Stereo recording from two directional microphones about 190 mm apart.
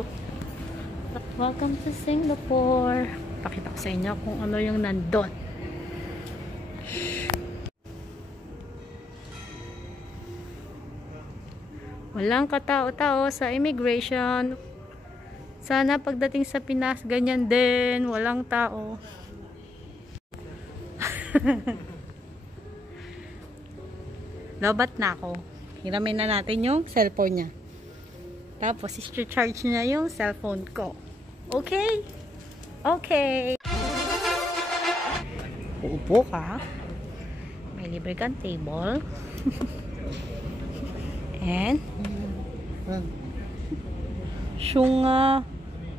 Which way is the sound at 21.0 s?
10° right (ahead or behind).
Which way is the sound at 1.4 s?
35° left (ahead or behind).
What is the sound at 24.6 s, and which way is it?
Speech, 15° right (ahead or behind).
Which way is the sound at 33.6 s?
Centre (ahead or behind).